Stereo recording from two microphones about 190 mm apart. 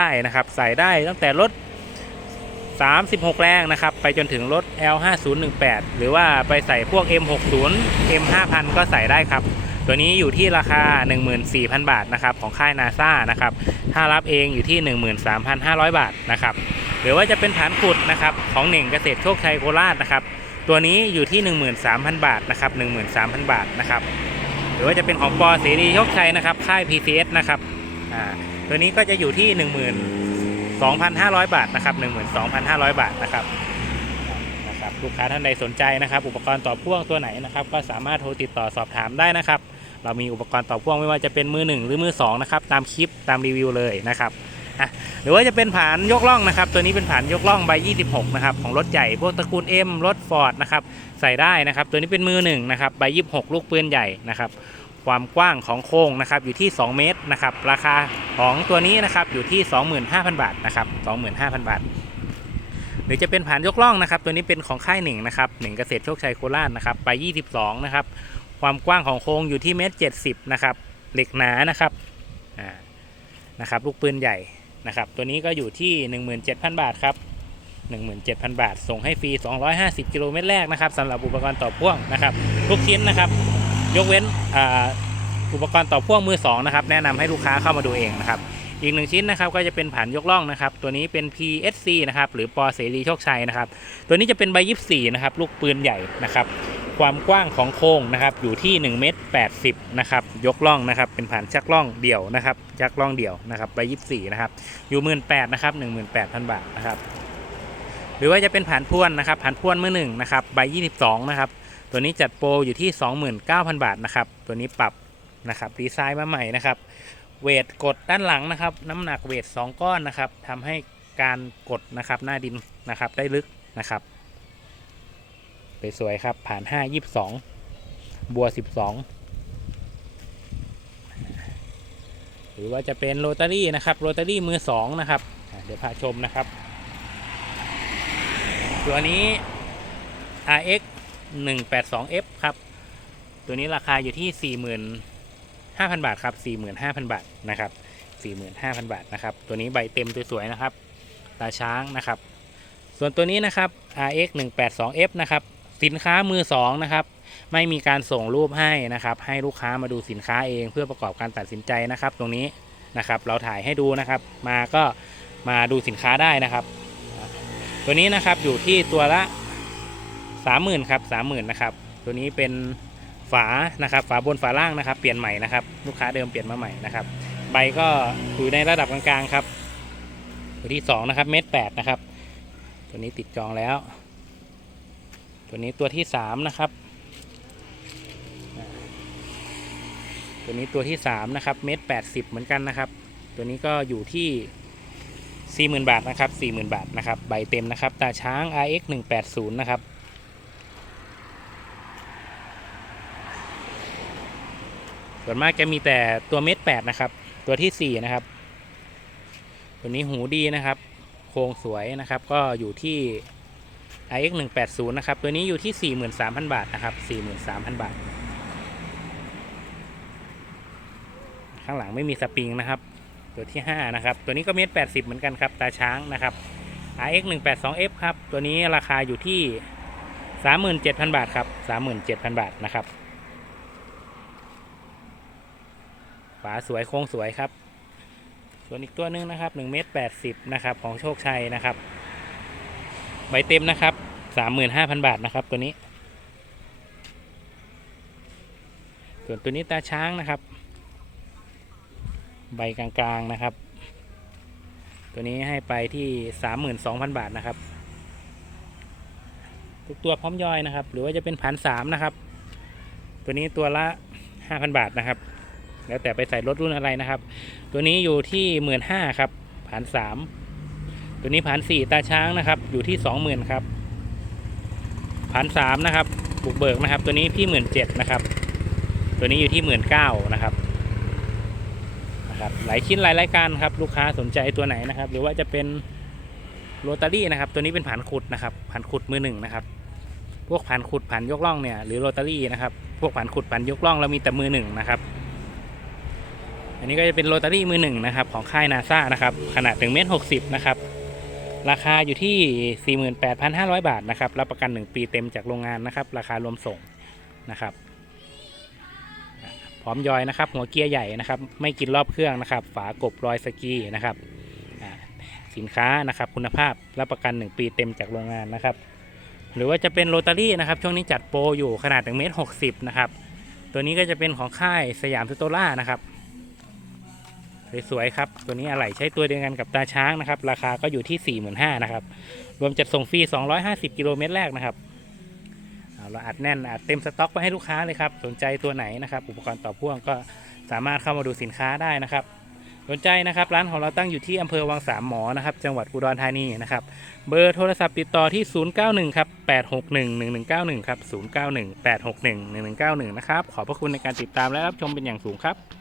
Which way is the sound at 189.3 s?
50° right (ahead or behind).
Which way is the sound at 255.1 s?
15° right (ahead or behind).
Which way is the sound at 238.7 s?
5° right (ahead or behind).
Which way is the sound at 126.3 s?
25° left (ahead or behind).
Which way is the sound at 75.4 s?
25° right (ahead or behind).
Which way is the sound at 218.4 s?
65° right (ahead or behind).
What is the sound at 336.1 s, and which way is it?
Speech, 10° right (ahead or behind).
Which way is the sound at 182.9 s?
10° right (ahead or behind).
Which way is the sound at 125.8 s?
15° left (ahead or behind).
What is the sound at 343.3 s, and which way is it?
Speech, 20° right (ahead or behind).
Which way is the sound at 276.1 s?
15° left (ahead or behind).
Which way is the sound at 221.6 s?
5° right (ahead or behind).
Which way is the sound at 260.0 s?
30° right (ahead or behind).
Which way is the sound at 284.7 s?
20° right (ahead or behind).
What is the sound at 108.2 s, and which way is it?
Speech, 15° right (ahead or behind).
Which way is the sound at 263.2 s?
15° right (ahead or behind).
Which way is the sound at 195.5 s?
Centre (ahead or behind).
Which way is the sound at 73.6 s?
10° right (ahead or behind).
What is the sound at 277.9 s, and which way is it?
Speech, 10° left (ahead or behind).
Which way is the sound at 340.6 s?
10° right (ahead or behind).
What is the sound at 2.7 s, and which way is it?
Speech, 10° right (ahead or behind).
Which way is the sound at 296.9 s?
25° right (ahead or behind).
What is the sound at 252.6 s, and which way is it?
A man's voice, centre (ahead or behind).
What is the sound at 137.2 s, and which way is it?
Vehicle, 30° right (ahead or behind).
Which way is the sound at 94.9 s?
Centre (ahead or behind).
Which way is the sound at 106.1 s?
20° right (ahead or behind).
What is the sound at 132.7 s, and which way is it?
Speech, 30° right (ahead or behind).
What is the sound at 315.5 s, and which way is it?
Speech, centre (ahead or behind).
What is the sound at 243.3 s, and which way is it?
A man's voice, centre (ahead or behind).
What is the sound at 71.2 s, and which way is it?
Speech, 10° right (ahead or behind).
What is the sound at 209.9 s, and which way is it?
Speech, centre (ahead or behind).